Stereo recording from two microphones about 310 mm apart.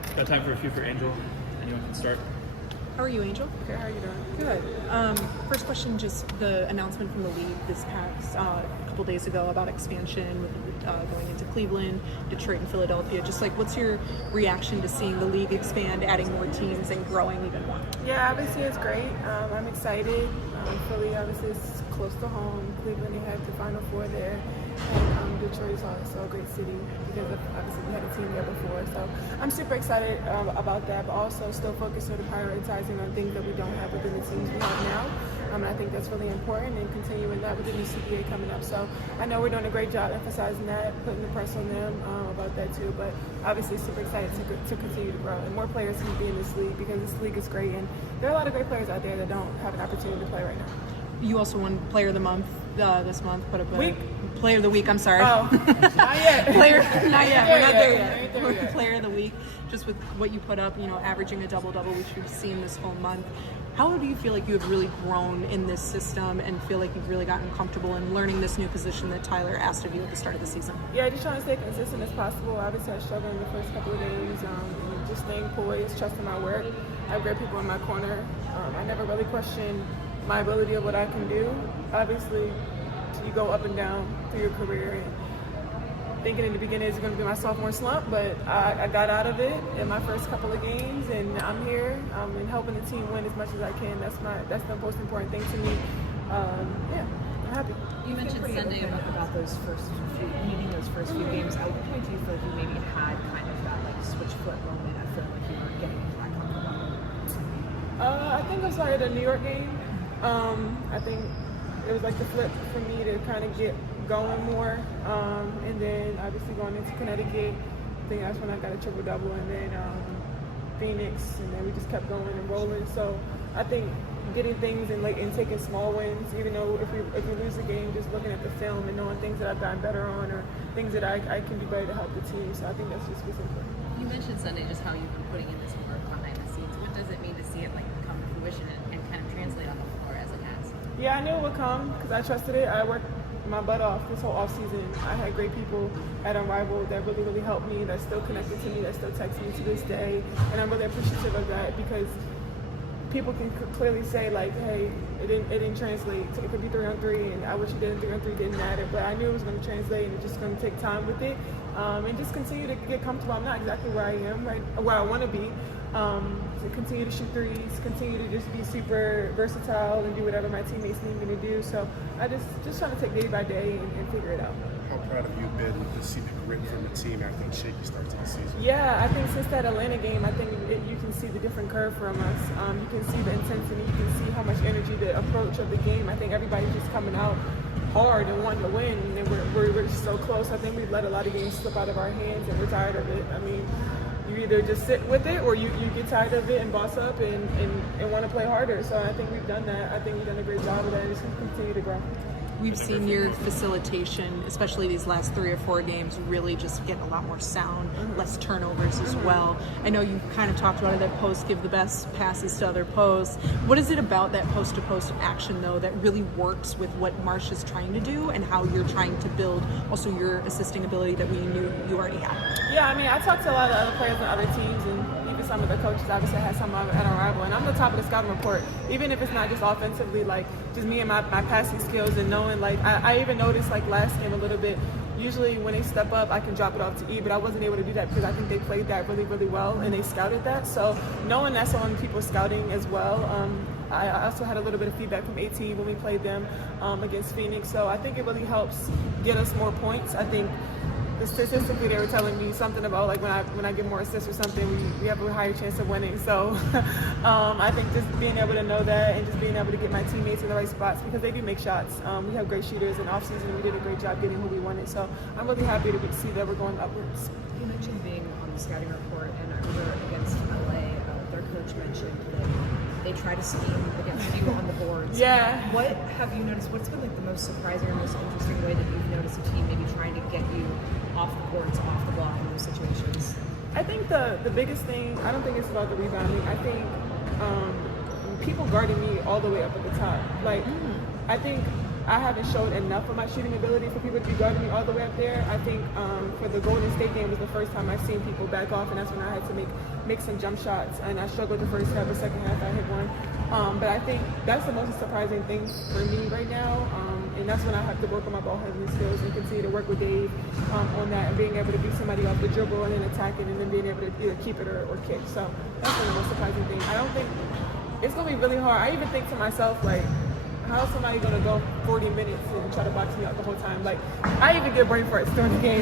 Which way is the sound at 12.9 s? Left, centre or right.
Right.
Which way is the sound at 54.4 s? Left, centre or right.
Right.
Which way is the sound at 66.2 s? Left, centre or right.
Right.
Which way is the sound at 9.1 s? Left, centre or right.
Right.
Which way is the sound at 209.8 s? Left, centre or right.
Right.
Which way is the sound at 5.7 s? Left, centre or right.
Right.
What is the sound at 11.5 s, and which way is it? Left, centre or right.
Speech, right.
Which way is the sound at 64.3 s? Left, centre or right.
Right.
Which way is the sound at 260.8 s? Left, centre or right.
Centre.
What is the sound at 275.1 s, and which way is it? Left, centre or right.
Speech, centre.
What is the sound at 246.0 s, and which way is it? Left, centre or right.
Speech, centre.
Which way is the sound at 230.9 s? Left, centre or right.
Centre.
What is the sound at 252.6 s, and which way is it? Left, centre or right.
Speech, centre.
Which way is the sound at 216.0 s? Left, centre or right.
Right.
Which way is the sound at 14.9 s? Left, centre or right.
Right.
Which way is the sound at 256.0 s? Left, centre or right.
Centre.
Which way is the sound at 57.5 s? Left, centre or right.
Centre.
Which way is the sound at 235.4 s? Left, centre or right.
Centre.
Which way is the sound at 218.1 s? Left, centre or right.
Centre.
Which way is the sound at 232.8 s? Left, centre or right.
Centre.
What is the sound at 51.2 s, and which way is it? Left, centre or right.
Speech, right.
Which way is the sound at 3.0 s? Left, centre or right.
Centre.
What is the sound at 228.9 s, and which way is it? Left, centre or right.
A woman's voice, centre.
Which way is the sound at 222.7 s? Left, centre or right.
Centre.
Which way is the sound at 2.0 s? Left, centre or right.
Left.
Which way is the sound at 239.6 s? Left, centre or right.
Centre.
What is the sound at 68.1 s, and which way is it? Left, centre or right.
Speech, right.